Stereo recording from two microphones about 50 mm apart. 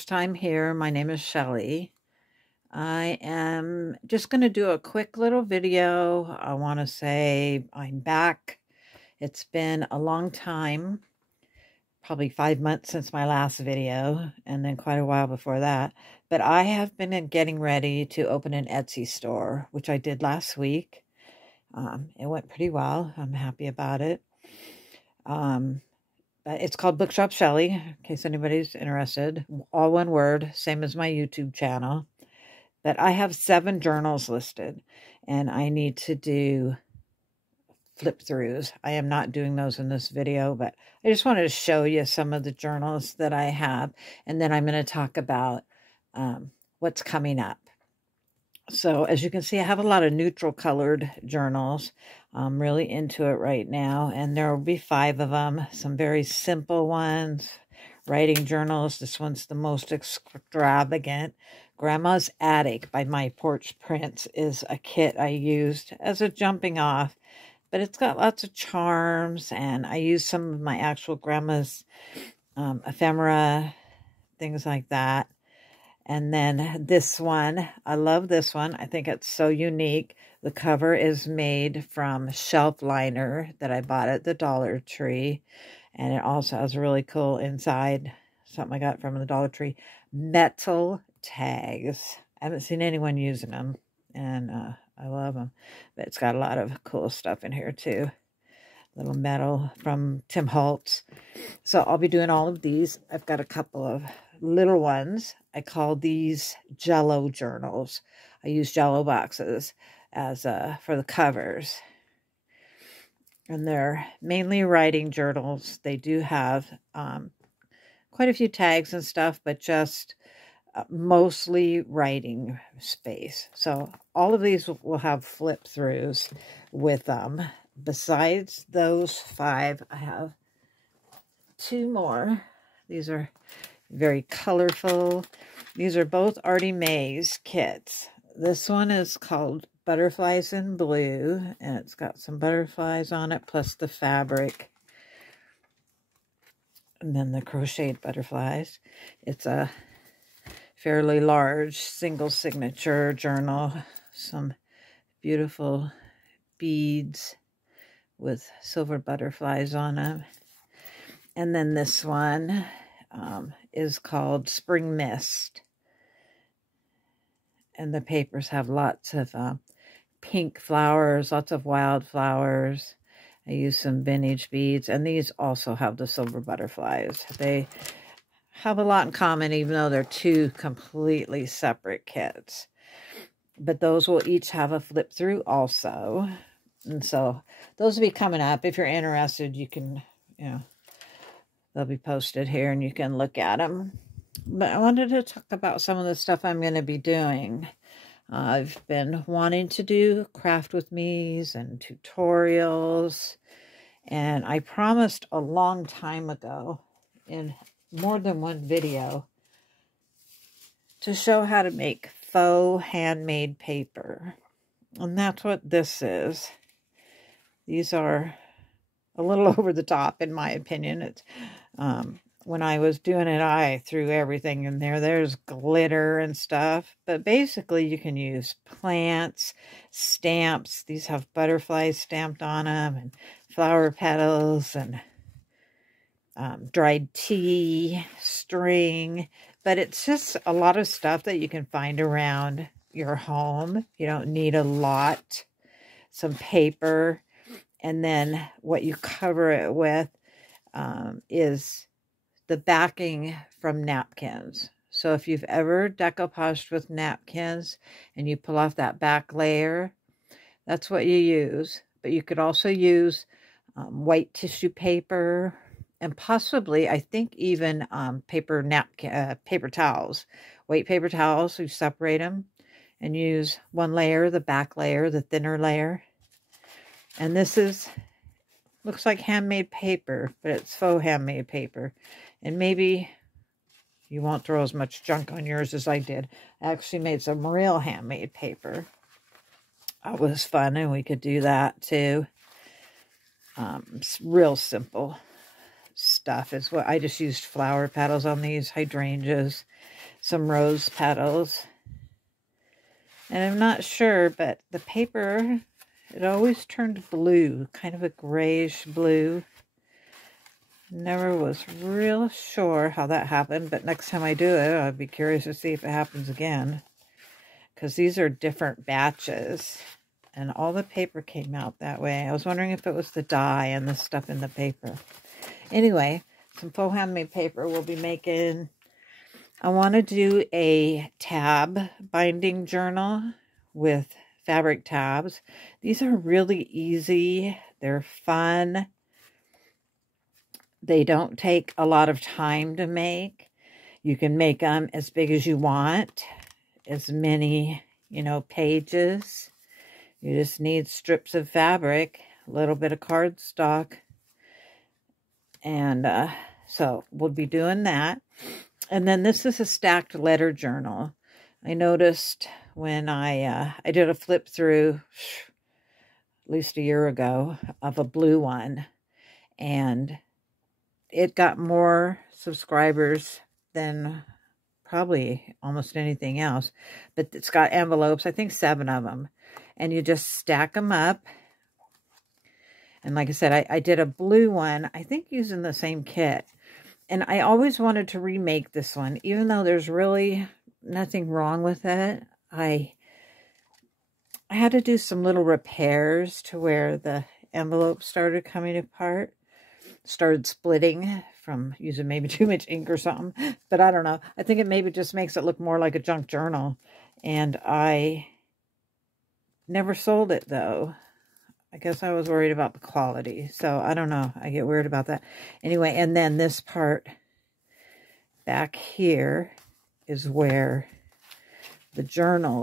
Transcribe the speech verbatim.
Time here. My name is Shelly. I am just going to do a quick little video. I want to say I'm back. It's been a long time, probably five months since my last video, and then quite a while before that. But I have been getting ready to open an Etsy store, which I did last week. Um, it went pretty well. I'm happy about it. Um, It's called Bookshop Shelly, in case anybody's interested. All one word, same as my YouTube channel. But I have seven journals listed, and I need to do flip-throughs. I am not doing those in this video, but I just wanted to show you some of the journals that I have, and then I'm going to talk about um, what's coming up. So as you can see, I have a lot of neutral colored journals. I'm really into it right now, and there will be five of them. Some very simple ones, writing journals. This one's the most extravagant. Grandma's Attic by My Porch Prints is a kit I used as a jumping off, but it's got lots of charms, and I use some of my actual grandma's um, ephemera, things like that. And then this one, I love this one. I think it's so unique. The cover is made from shelf liner that I bought at the Dollar Tree. And it also has a really cool inside, something I got from the Dollar Tree, metal tags. I haven't seen anyone using them, and uh, I love them. But it's got a lot of cool stuff in here too. Little metal from Tim Holtz. So I'll be doing all of these. I've got a couple of little ones. I call these Jello journals. I use Jello boxes as uh, for the covers. And they're mainly writing journals. They do have um, quite a few tags and stuff, but just uh, mostly writing space. So all of these will have flip throughs with them. Besides those five, I have two more. These are very colorful. These are both Artie Mae's kits. This one is called Butterflies in Blue, and it's got some butterflies on it, plus the fabric. And then the crocheted butterflies. It's a fairly large single signature journal. Some beautiful beads with silver butterflies on them. And then this one um, is called Spring Mist. And the papers have lots of uh, pink flowers, lots of wildflowers. I use some vintage beads, and these also have the silver butterflies. They have a lot in common, even though they're two completely separate kits. But those will each have a flip through also. And so those will be coming up. If you're interested, you can, you know, they'll be posted here and you can look at them. But I wanted to talk about some of the stuff I'm going to be doing. Uh, I've been wanting to do craft with me's and tutorials. And I promised a long time ago in more than one video to show how to make faux handmade paper. And that's what this is. These are a little over the top, in my opinion. It's um, when I was doing it, I threw everything in there. There's glitter and stuff. But basically, you can use plants, stamps. These have butterflies stamped on them, and flower petals, and um, dried tea, string. But it's just a lot of stuff that you can find around your home. You don't need a lot. Some paper. And then what you cover it with um, is the backing from napkins. So if you've ever decoupaged with napkins and you pull off that back layer, that's what you use. But you could also use um, white tissue paper and possibly, I think, even um, paper napkin, uh, paper towels. White paper towels, you separate them and use one layer, the back layer, the thinner layer. And this is, looks like handmade paper, but it's faux handmade paper. And maybe you won't throw as much junk on yours as I did. I actually made some real handmade paper. That was fun, and we could do that too. Um, it's real simple stuff is what I just used. Flower petals on these, hydrangeas, some rose petals. And I'm not sure, but the paper, it always turned blue, kind of a grayish blue. Never was real sure how that happened, but next time I do it, I'll be curious to see if it happens again. Because these are different batches, and all the paper came out that way. I was wondering if it was the dye and the stuff in the paper. Anyway, some faux handmade paper we'll be making. I want to do a tab binding journal with fabric tabs. These are really easy. They're fun. They don't take a lot of time to make. You can make them as big as you want, as many, you know, pages. You just need strips of fabric, a little bit of cardstock. And uh, so we'll be doing that. And then this is a stacked letter journal. I noticed when I, uh, I did a flip through at least a year ago of a blue one, and it got more subscribers than probably almost anything else. But it's got envelopes, I think seven of them. And you just stack them up. And like I said, I, I did a blue one, I think using the same kit. And I always wanted to remake this one, even though there's really nothing wrong with it. I, I had to do some little repairs to where the envelope started coming apart. Started splitting from using maybe too much ink or something. But I don't know. I think it maybe just makes it look more like a junk journal. And I never sold it, though. I guess I was worried about the quality. So, I don't know. I get weird about that. Anyway, and then this part back here is where the journal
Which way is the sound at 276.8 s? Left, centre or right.
Centre.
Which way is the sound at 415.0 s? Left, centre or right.
Right.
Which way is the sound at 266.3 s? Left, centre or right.
Right.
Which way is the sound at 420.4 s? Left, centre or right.
Right.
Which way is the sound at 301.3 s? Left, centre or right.
Right.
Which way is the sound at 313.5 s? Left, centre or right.
Right.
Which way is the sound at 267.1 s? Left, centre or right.
Centre.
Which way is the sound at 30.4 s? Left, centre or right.
Centre.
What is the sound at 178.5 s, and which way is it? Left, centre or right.
Speech, centre.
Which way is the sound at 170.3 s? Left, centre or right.
Right.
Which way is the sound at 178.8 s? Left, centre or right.
Centre.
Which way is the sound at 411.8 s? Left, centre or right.
Right.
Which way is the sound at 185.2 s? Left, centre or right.
Right.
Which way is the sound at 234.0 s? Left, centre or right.
Centre.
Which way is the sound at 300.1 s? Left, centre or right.
Right.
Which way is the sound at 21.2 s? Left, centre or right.
Left.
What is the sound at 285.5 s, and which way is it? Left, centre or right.
Speech, centre.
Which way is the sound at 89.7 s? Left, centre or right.
Left.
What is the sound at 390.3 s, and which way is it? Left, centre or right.
Speech, right.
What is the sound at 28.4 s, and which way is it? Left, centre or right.
Speech, left.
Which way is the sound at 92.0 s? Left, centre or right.
Left.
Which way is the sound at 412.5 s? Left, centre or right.
Right.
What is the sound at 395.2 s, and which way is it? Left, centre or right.
Speech, right.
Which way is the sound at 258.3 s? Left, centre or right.
Centre.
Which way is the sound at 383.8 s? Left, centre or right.
Right.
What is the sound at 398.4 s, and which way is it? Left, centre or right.
Speech, right.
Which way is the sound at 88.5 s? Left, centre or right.
Left.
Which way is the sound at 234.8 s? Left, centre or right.
Centre.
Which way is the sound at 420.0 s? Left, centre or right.
Right.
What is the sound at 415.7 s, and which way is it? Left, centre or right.
Speech, right.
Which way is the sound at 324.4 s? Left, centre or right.
Right.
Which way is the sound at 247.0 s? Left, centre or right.
Centre.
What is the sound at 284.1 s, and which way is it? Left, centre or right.
Speech, centre.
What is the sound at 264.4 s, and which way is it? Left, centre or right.
Speech, right.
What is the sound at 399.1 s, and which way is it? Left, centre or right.
Speech, right.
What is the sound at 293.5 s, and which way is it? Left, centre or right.
Speech, centre.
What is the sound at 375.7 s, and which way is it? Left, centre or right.
Speech, right.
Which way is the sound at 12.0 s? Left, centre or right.
Centre.